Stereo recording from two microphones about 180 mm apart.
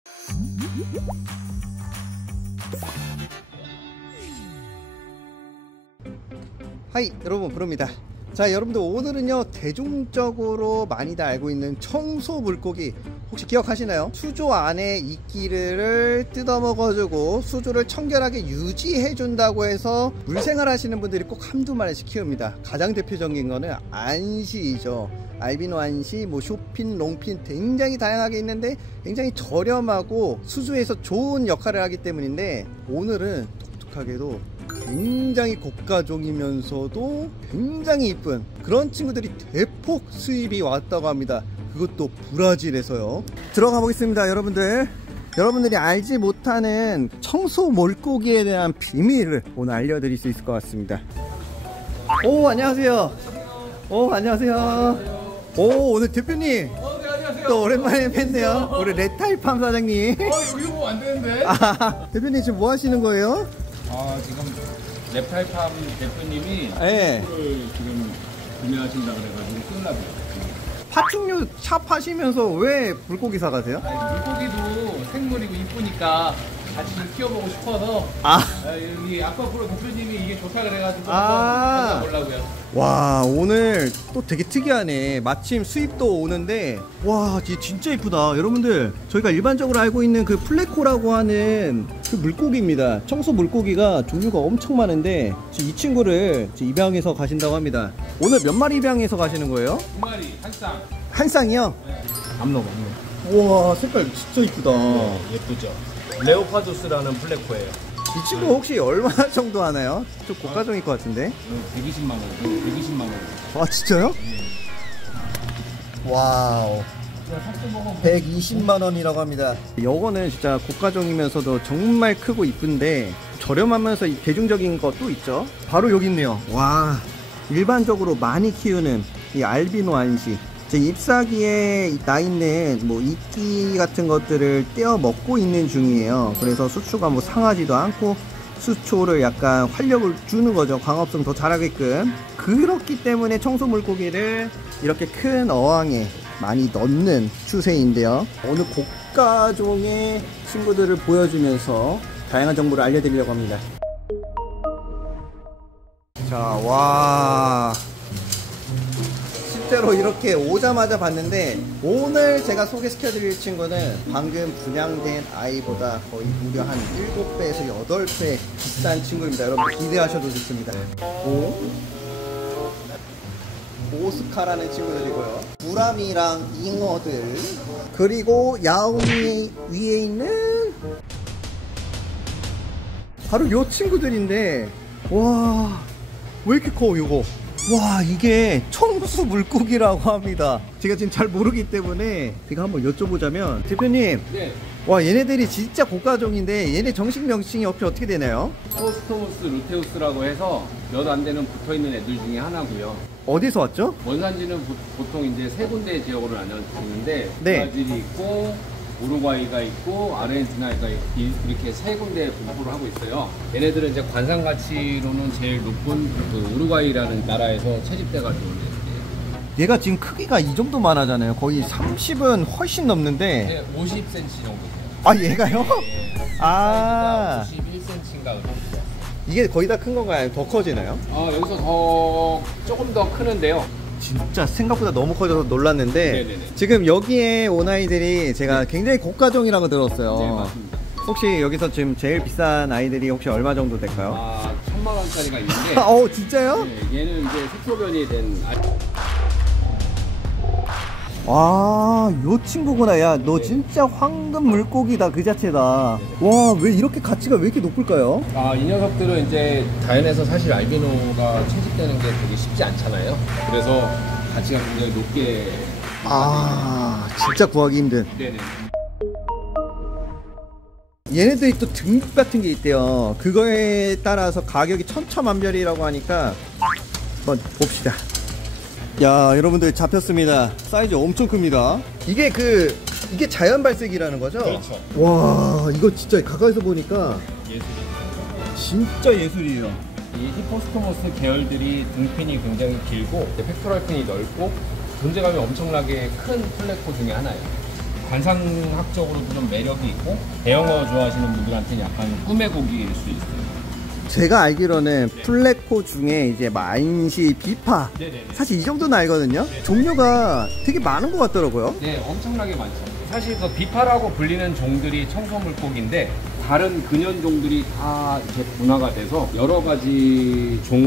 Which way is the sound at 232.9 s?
Centre (ahead or behind).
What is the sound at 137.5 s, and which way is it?
Speech, centre (ahead or behind).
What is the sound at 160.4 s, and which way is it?
Speech, 15° right (ahead or behind).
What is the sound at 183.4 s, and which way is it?
Speech, 10° left (ahead or behind).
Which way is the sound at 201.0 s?
10° right (ahead or behind).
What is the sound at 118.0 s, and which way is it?
A man's voice, 25° left (ahead or behind).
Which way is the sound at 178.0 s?
15° left (ahead or behind).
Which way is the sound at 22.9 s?
15° right (ahead or behind).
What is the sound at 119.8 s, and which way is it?
Speech, 10° left (ahead or behind).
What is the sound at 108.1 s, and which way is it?
Speech, 10° left (ahead or behind).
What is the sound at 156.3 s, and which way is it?
Speech, 5° right (ahead or behind).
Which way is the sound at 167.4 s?
20° right (ahead or behind).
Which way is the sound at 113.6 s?
20° left (ahead or behind).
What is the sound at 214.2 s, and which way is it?
Speech, 50° right (ahead or behind).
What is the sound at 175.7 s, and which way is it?
Speech, 20° right (ahead or behind).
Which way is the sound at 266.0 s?
25° left (ahead or behind).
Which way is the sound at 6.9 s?
20° right (ahead or behind).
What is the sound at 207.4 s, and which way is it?
Speech, 5° right (ahead or behind).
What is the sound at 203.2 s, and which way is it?
Speech, 10° right (ahead or behind).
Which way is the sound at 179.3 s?
15° left (ahead or behind).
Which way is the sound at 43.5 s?
15° left (ahead or behind).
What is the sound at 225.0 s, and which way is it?
Music, 5° right (ahead or behind).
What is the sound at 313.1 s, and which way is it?
Speech, centre (ahead or behind).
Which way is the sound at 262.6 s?
20° left (ahead or behind).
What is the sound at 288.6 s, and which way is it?
Speech, 30° left (ahead or behind).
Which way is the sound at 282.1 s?
10° right (ahead or behind).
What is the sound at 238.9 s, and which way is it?
Speech, 25° left (ahead or behind).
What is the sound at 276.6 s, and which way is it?
Music, centre (ahead or behind).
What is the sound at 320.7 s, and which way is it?
Speech, 55° left (ahead or behind).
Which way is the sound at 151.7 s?
35° left (ahead or behind).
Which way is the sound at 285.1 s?
15° left (ahead or behind).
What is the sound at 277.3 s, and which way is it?
Speech, 10° left (ahead or behind).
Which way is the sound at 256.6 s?
15° right (ahead or behind).